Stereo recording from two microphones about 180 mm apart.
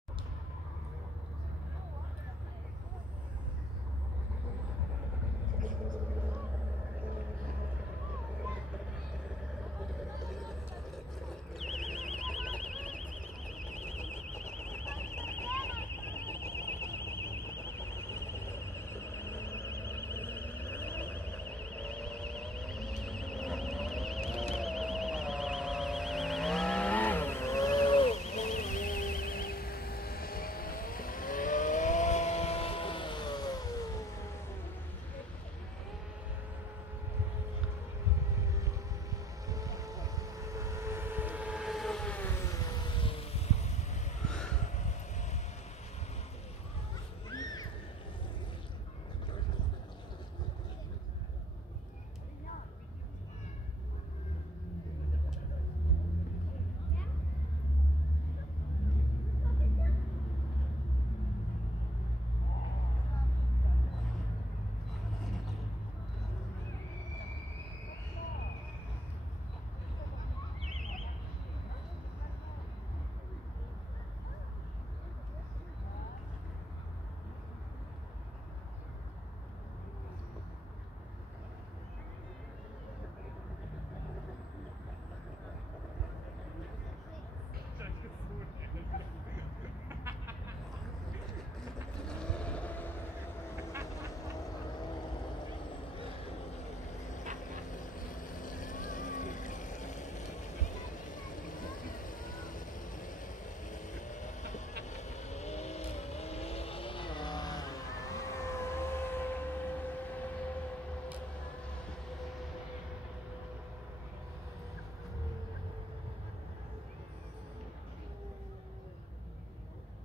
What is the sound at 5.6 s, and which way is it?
Vehicle, 50° right (ahead or behind).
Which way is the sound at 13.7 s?
10° left (ahead or behind).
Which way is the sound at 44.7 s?
40° left (ahead or behind).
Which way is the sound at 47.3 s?
20° left (ahead or behind).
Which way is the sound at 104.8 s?
40° left (ahead or behind).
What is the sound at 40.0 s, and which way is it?
Vehicle, 20° right (ahead or behind).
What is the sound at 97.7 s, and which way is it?
Boat, 45° left (ahead or behind).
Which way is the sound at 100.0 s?
40° left (ahead or behind).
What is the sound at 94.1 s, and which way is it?
Vehicle, 20° left (ahead or behind).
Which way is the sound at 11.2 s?
Centre (ahead or behind).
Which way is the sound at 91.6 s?
5° left (ahead or behind).